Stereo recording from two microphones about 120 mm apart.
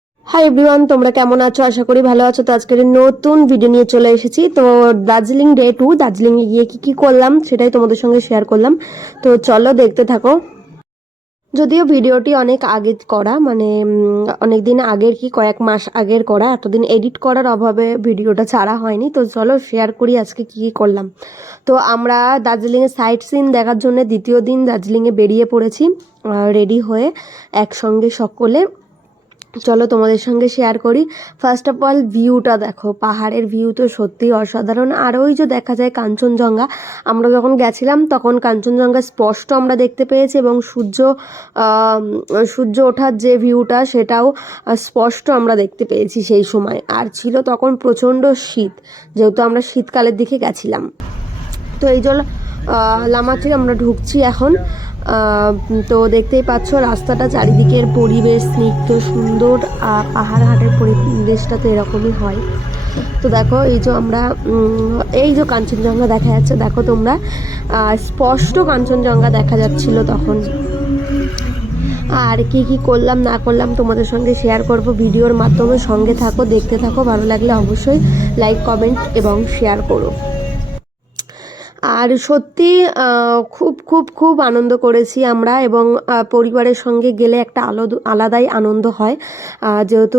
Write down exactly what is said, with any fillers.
Hi everyone, তোমরা কেমন আছো? আশা করি ভালো আছো। তো আজকের নতুন ভিডিও নিয়ে চলে এসেছি। তো দার্জিলিং ডে টু, দার্জিলিংয়ে গিয়ে কী কী করলাম সেটাই তোমাদের সঙ্গে শেয়ার করলাম। তো চলো দেখতে থাকো। যদিও ভিডিওটি অনেক আগে করা, মানে অনেক দিন আগের, কি কয়েক মাস আগের করা, এতদিন এডিট করার অভাবে ভিডিওটা ছাড়া হয়নি। তো চলো শেয়ার করি আজকে কী কী করলাম। তো আমরা দার্জিলিংয়ে সাইট সিন দেখার জন্য দ্বিতীয় দিন দার্জিলিংয়ে বেরিয়ে পড়েছি রেডি হয়ে একসঙ্গে সকলে। চলো তোমাদের সঙ্গে শেয়ার করি। ফার্স্ট অফ অল ভিউটা দেখো, পাহাড়ের ভিউ তো সত্যি অসাধারণ। আর ওই যে দেখা যায় কাঞ্চনজঙ্ঘা, আমরা যখন গেছিলাম তখন কাঞ্চনজঙ্ঘা স্পষ্ট আমরা দেখতে পেয়েছি, এবং সূর্য সূর্য ওঠার যে ভিউটা সেটাও স্পষ্ট আমরা দেখতে পেয়েছি সেই সময়। আর ছিল তখন প্রচণ্ড শীত, যেহেতু আমরা শীতকালের দিকে গেছিলাম। তো এই জন্য লামাচি আমরা ঢুকছি এখন। তো দেখতেই পাচ্ছ রাস্তাটা, চারিদিকের পরিবেশ স্নিগ্ধ সুন্দর। পাহাড় হাটের পরিবেশটা তো এরকমই হয়। তো দেখো এই যে আমরা এই যে কাঞ্চনজঙ্ঘা দেখা যাচ্ছে, দেখো তোমরা স্পষ্ট কাঞ্চনজঙ্ঘা দেখা যাচ্ছিল তখন। আর কি কি করলাম না করলাম তোমাদের সঙ্গে শেয়ার করব ভিডিওর মাধ্যমে। সঙ্গে থাকো, দেখতে থাকো। ভালো লাগলে অবশ্যই লাইক, কমেন্ট এবং শেয়ার করো। আর সত্যি খুব খুব খুব আনন্দ করেছি আমরা, এবং পরিবারের সঙ্গে গেলে একটা আলাদা আলাদাই আনন্দ হয়। যেহেতু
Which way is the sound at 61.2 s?
25° right (ahead or behind).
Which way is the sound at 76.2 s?
40° right (ahead or behind).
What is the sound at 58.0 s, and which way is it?
Speech, 50° right (ahead or behind).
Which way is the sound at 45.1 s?
25° right (ahead or behind).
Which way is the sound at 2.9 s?
20° right (ahead or behind).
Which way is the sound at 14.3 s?
30° right (ahead or behind).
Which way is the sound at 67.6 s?
25° right (ahead or behind).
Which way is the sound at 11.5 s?
30° right (ahead or behind).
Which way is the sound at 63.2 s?
30° right (ahead or behind).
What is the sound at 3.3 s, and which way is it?
Speech, 30° right (ahead or behind).